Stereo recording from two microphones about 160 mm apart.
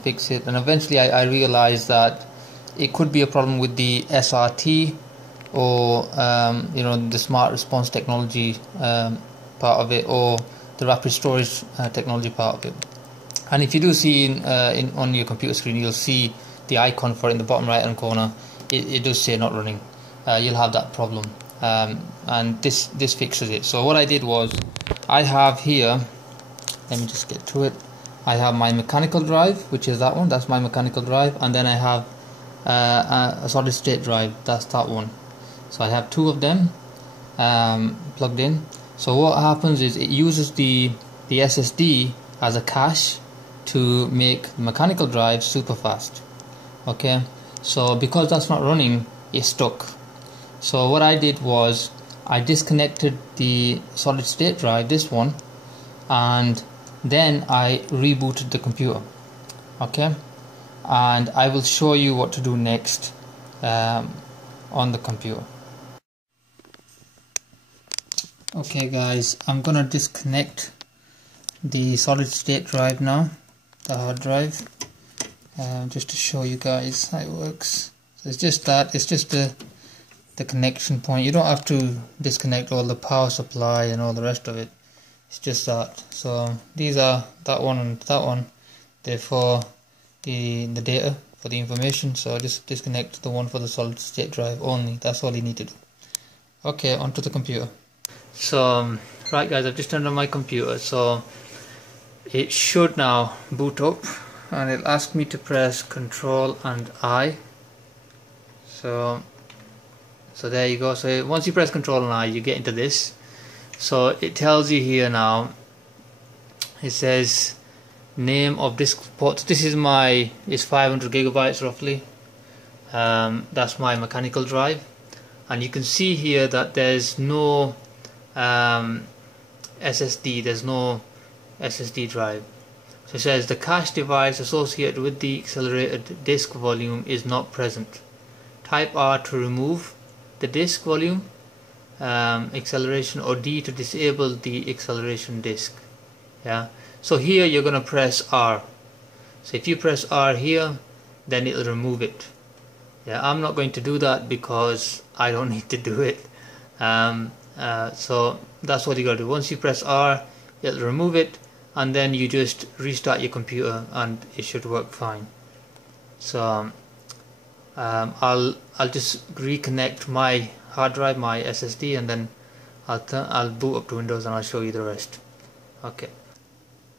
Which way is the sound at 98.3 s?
5° left (ahead or behind).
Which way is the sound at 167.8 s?
10° right (ahead or behind).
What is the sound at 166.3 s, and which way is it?
Speech, 10° right (ahead or behind).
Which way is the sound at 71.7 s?
20° left (ahead or behind).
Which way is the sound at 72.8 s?
15° left (ahead or behind).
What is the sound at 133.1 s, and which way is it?
Speech, 5° right (ahead or behind).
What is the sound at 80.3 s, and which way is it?
Speech, 10° left (ahead or behind).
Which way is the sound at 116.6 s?
5° right (ahead or behind).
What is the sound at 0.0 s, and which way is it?
Speech, 15° left (ahead or behind).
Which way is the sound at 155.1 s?
10° right (ahead or behind).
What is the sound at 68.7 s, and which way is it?
Speech, 25° left (ahead or behind).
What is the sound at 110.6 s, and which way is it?
Speech, 5° right (ahead or behind).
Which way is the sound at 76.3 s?
15° left (ahead or behind).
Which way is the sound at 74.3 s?
30° left (ahead or behind).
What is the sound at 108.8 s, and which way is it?
Speech, 5° right (ahead or behind).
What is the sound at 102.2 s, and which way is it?
Speech, 5° left (ahead or behind).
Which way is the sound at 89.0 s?
20° left (ahead or behind).